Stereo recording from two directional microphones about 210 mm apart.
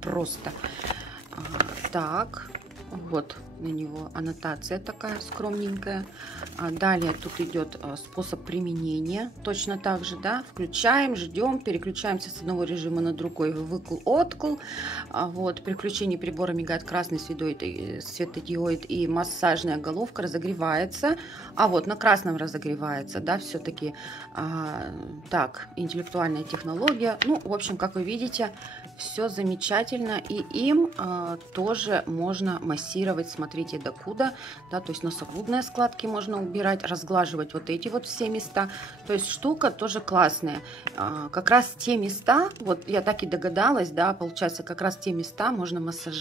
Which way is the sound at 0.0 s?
5° right (ahead or behind).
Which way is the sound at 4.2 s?
Centre (ahead or behind).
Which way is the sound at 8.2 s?
5° right (ahead or behind).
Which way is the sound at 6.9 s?
20° right (ahead or behind).